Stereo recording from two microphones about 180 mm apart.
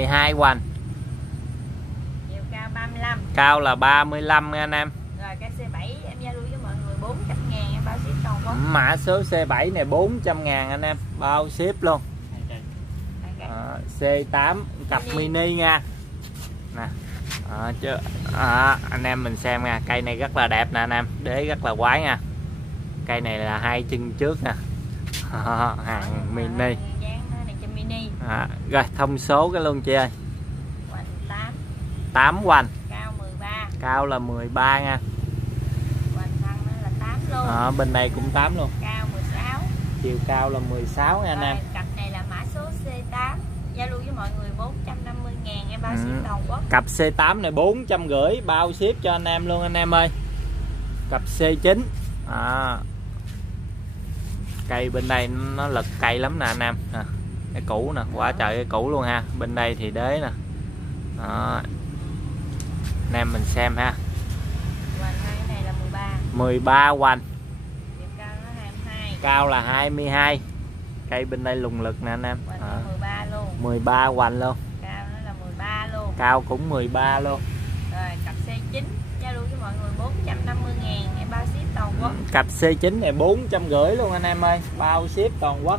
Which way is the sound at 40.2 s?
35° right (ahead or behind).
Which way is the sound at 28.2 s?
5° right (ahead or behind).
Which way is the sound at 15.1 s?
25° right (ahead or behind).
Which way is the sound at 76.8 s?
35° right (ahead or behind).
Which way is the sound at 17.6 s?
5° right (ahead or behind).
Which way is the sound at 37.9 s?
25° right (ahead or behind).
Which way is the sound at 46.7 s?
15° right (ahead or behind).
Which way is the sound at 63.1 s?
Centre (ahead or behind).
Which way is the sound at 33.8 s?
10° right (ahead or behind).